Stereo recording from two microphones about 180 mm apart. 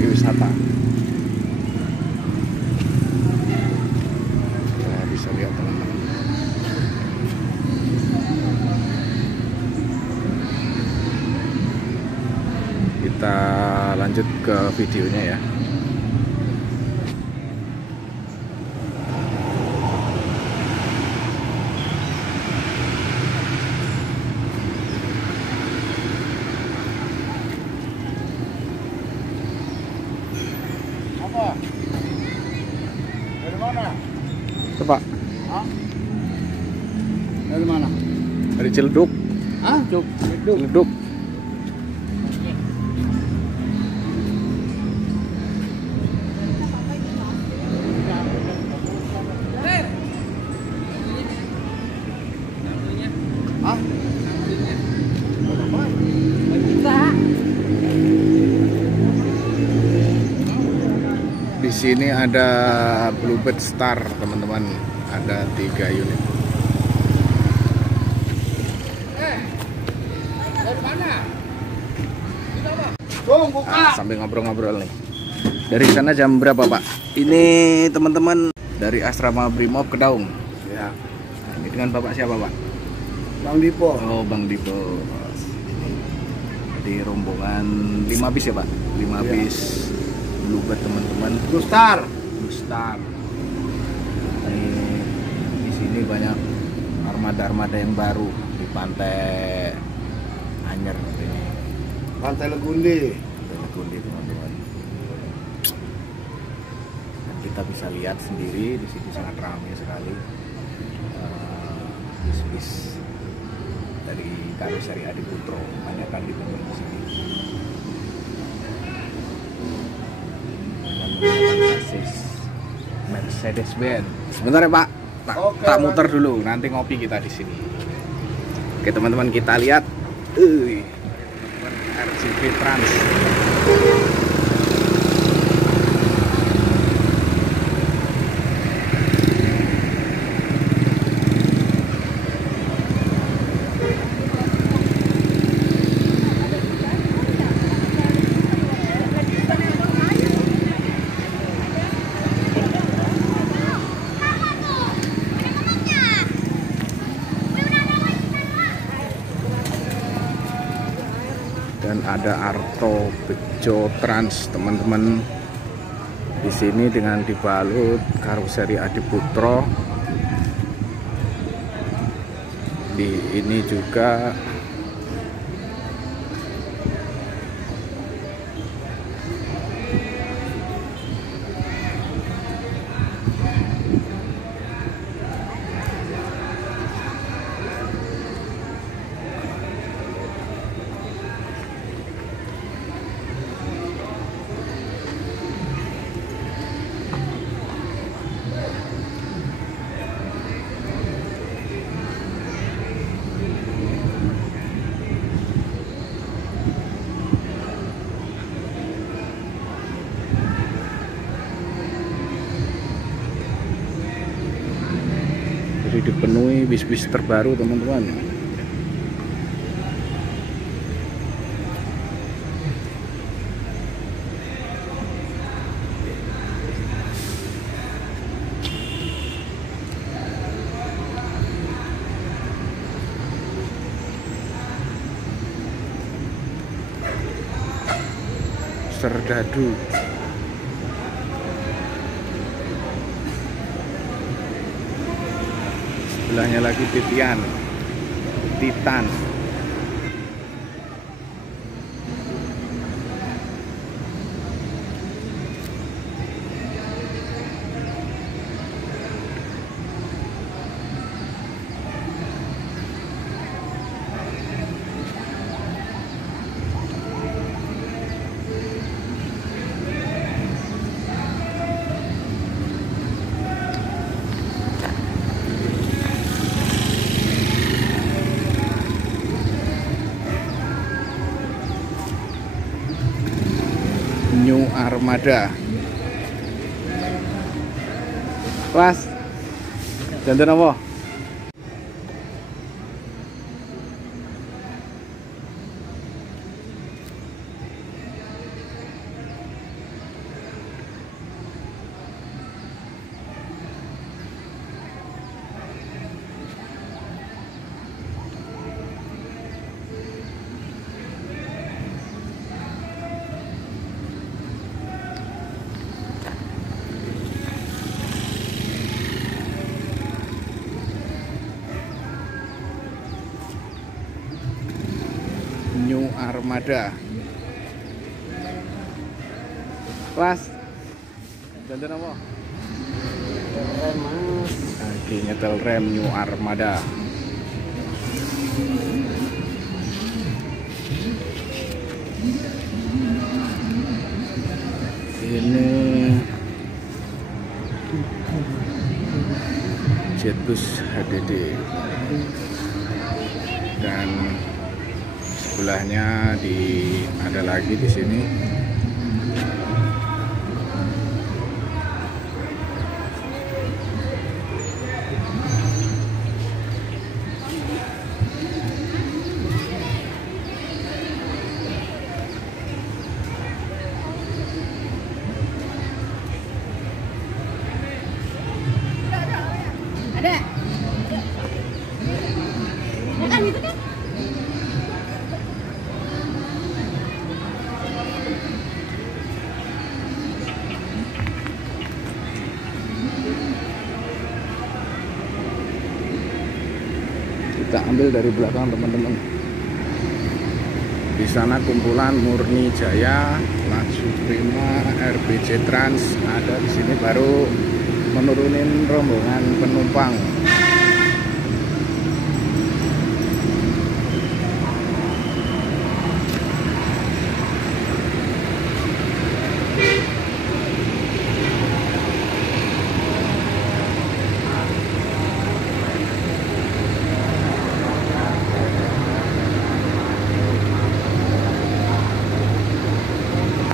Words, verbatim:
wisata. Nah, bisa lihat teman-teman. Kita lanjut ke videonya ya. Apa? Dari mana? Itu Pak. Hah? Dari mana? Dari Ciledug. Ah, Ciledug. Ciledug. Di sini ada Bluebird Star teman-teman, ada tiga unit. Eh, dari mana? Nah, sambil ngobrol-ngobrol nih. Dari sana jam berapa Pak? Ini teman-teman dari Asrama Brimob Kedaung. Ya. Nah, ini dengan Bapak siapa Pak? Bang Dipo. Oh Bang Dipo. Jadi rombongan lima bis ya Pak? lima ya. Bis Bluebird teman-teman. Blue Star. Blue Star. Ini di sini banyak armada-armada yang baru di Pantai Anyer ini. Pantai Legundi. Pantai Legundi teman-teman. Dan kita bisa lihat sendiri di sini sangat ramai sekali bis-bis uh, dari Karoseri Adi Putro, banyak kan di tempat di sini. Mercedes-Benz. Sebentar ya Pak, tak, Oke, tak muter man. dulu, nanti ngopi kita di sini. Oke teman-teman, kita lihat, uh, R G B Trans. Dan ada Arto Bejo Trans teman-teman di sini dengan dibalut karoseri Adi Putro. Di ini juga dipenuhi bis-bis terbaru teman-teman. Serdadu. Sebelahnya lagi titian, titan. New Armada. Mas, jantan apa? New Armada. Mas, jantan apa? Rem mas. Lagi nyetel rem New Armada. Ini Jetbus H D D dan sebelahnya di ada lagi di sini ada bukan itu kan. Kita ambil dari belakang teman-teman. Di sana kumpulan Murni Jaya, Laju Prima, R B C Trans ada di sini, baru menurunin rombongan penumpang.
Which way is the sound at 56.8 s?
25° left (ahead or behind).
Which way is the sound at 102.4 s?
5° right (ahead or behind).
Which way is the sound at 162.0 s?
15° left (ahead or behind).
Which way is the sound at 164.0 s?
Centre (ahead or behind).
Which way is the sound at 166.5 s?
10° left (ahead or behind).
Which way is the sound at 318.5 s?
55° left (ahead or behind).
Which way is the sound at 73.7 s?
10° left (ahead or behind).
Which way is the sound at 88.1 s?
10° left (ahead or behind).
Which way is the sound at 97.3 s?
20° left (ahead or behind).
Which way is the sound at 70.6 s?
60° right (ahead or behind).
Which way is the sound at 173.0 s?
10° left (ahead or behind).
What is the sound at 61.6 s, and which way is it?
Speech, 5° left (ahead or behind).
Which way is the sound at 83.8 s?
10° left (ahead or behind).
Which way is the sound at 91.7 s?
Centre (ahead or behind).